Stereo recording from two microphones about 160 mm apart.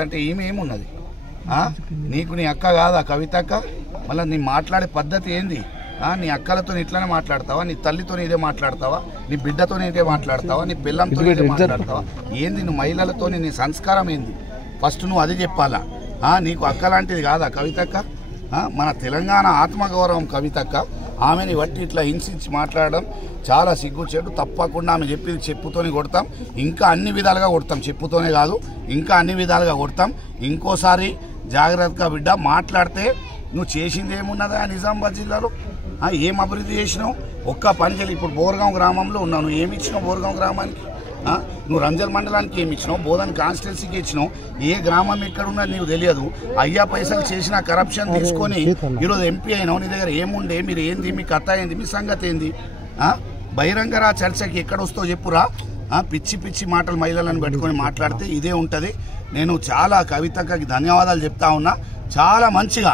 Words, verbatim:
అంటే ఈమె ఏమున్నది? నీకు నీ అక్క కాదా కవితక్క? మళ్ళీ నీ మాట్లాడే పద్ధతి ఏంది? నీ అక్కలతో ఇట్లానే మాట్లాడతావా? నీ తల్లితో ఇదే మాట్లాడతావా? నీ బిడ్డతో ఇదే మాట్లాడతావా? నీ పిల్లంతో ఇదే మాట్లాడతావా? ఏంది నువ్వు మహిళలతో నీ సంస్కారం ఏంది? ఫస్ట్ నువ్వు అది చెప్పాలా. నీకు అక్క లాంటిది కాదా కవితక్క? మన తెలంగాణ ఆత్మగౌరవం కవితక్క. ఆమెని బట్టి ఇట్లా హింసించి మాట్లాడడం చాలా సిగ్గుచేటు. తప్పకుండా ఆమె చెప్పింది చెప్పుతోనే కొడతాం, ఇంకా అన్ని విధాలుగా కొడతాం. చెప్పుతోనే కాదు, ఇంకా అన్ని విధాలుగా కొడతాం. ఇంకోసారి జాగ్రత్తగా బిడ్డ మాట్లాడితే. నువ్వు చేసింది ఏమున్నదా నిజామాబాద్ జిల్లాలో? ఏం అభివృద్ధి చేసినావు? ఒక్క పని చేయలేదు. ఇప్పుడు బోర్గాం గ్రామంలో ఉన్నావు, నువ్వు ఏమి ఇచ్చినావు బోర్గాం గ్రామానికి? నువ్వు రంజల్ మండలానికి ఏమి ఇచ్చినావు? బోధన్ కాన్స్టిట్యున్సీకి ఇచ్చినావు. ఏ గ్రామం ఎక్కడున్నా నీకు తెలియదు. అయ్యా పైసలు చేసిన కరప్షన్ తీసుకొని ఈరోజు ఎంపీ అయినావు. నీ దగ్గర ఏముండే? మీరు ఏంది? మీ కథ ఏంది? మీ సంగతి ఏంది? బహిరంగరా చర్చకి ఎక్కడ వస్తావు చెప్పురా. పిచ్చి పిచ్చి మాటలు మహిళలను పెట్టుకొని మాట్లాడితే ఇదే ఉంటుంది. నేను చాలా కవితకి ధన్యవాదాలు చెప్తా ఉన్నా. చాలా మంచిగా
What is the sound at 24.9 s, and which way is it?
A man's voice, 35° left (ahead or behind).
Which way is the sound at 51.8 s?
10° left (ahead or behind).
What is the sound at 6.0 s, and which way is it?
A man's voice, 10° left (ahead or behind).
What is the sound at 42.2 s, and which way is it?
Speech, 35° left (ahead or behind).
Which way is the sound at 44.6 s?
35° left (ahead or behind).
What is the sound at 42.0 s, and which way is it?
A man's voice, 10° left (ahead or behind).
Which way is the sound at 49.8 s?
35° left (ahead or behind).